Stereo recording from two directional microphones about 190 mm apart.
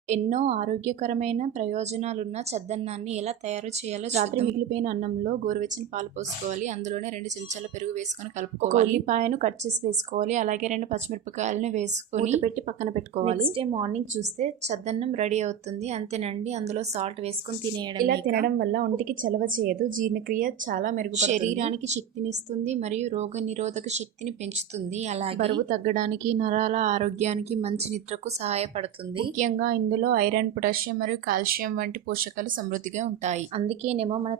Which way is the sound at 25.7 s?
45° right (ahead or behind).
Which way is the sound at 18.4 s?
45° right (ahead or behind).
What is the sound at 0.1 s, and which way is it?
A woman's voice, 35° right (ahead or behind).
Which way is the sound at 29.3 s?
40° right (ahead or behind).